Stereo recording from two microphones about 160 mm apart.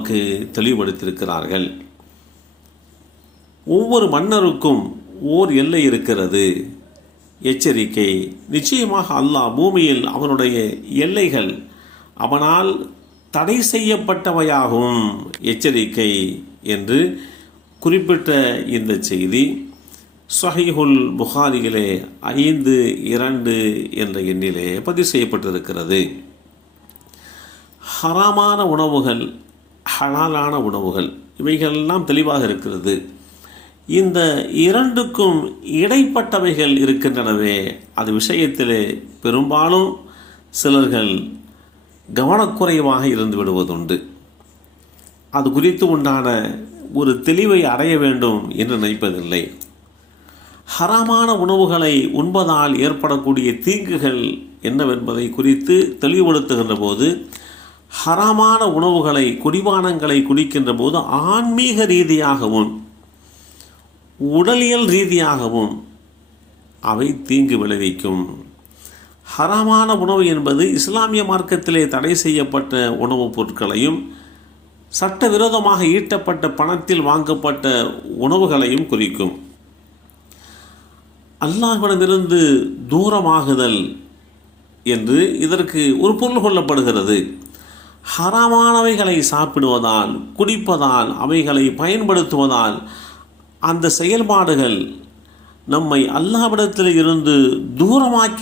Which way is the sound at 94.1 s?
35° left (ahead or behind).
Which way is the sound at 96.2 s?
20° left (ahead or behind).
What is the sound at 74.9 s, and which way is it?
Speech, 40° left (ahead or behind).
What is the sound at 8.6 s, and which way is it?
Speech, 20° left (ahead or behind).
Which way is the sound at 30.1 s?
25° left (ahead or behind).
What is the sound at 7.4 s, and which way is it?
Speech, 35° left (ahead or behind).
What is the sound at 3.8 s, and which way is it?
Speech, 40° left (ahead or behind).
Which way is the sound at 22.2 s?
40° left (ahead or behind).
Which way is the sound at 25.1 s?
30° left (ahead or behind).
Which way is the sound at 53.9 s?
25° left (ahead or behind).